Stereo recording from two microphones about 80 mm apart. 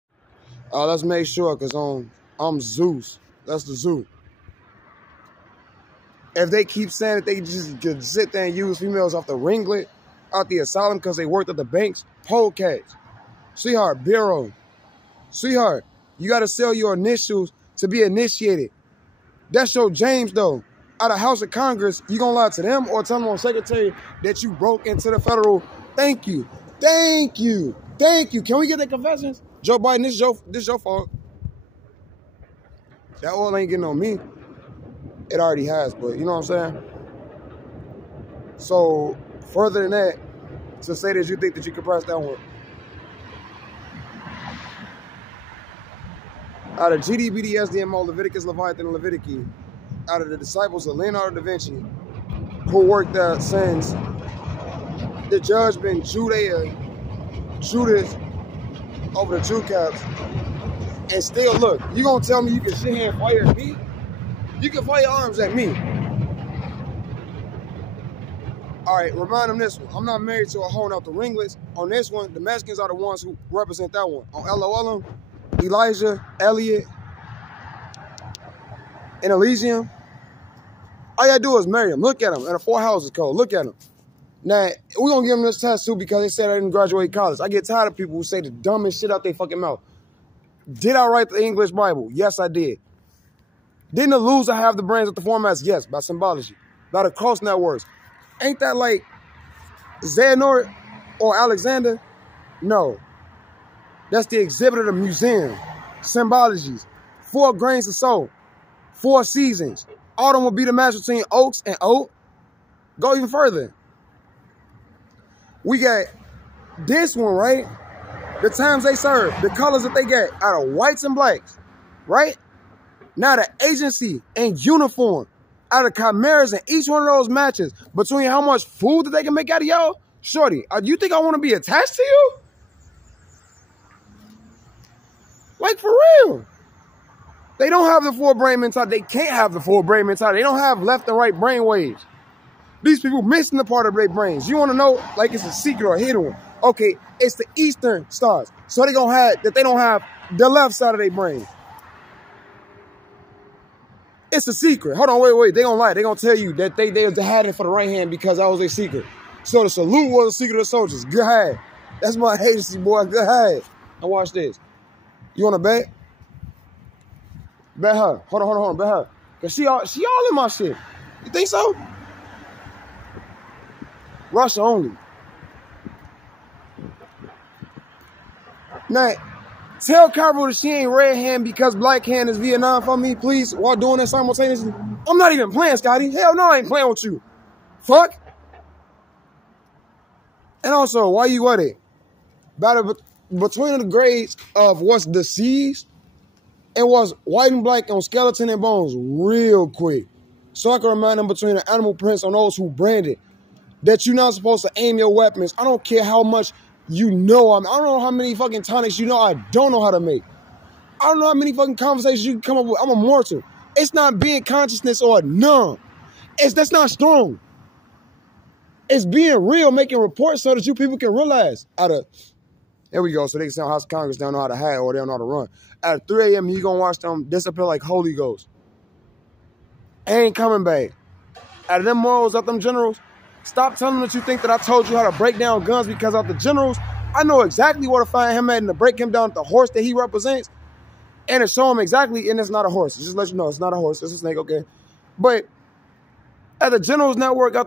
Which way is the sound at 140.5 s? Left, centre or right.
Right.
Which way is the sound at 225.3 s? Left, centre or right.
Right.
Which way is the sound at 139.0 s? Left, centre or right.
Right.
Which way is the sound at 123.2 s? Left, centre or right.
Right.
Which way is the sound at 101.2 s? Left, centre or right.
Right.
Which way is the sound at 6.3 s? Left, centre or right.
Right.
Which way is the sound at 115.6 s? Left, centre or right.
Right.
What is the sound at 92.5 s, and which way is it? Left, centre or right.
A man's voice, right.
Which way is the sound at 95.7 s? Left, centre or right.
Centre.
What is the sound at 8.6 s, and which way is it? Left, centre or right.
Speech, right.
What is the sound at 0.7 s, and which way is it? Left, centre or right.
A man's voice, right.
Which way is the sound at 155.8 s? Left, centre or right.
Right.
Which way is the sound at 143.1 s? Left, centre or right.
Centre.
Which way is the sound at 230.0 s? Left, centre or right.
Centre.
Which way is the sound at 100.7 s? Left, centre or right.
Right.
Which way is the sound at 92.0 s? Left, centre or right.
Right.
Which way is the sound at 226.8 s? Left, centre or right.
Right.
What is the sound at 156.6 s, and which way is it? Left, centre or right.
Speech, right.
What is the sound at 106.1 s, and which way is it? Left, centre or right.
A man's voice, right.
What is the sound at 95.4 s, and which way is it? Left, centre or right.
Speech, right.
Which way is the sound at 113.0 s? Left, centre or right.
Right.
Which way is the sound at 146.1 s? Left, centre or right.
Right.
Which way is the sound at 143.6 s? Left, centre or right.
Right.